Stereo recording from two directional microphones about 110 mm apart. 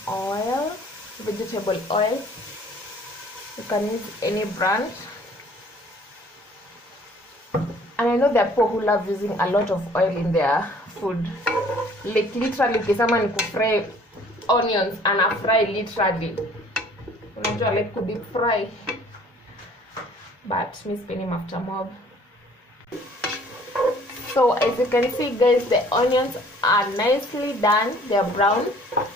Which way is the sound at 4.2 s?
30° left (ahead or behind).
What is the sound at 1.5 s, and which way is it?
Speech, 50° left (ahead or behind).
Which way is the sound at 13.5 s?
25° left (ahead or behind).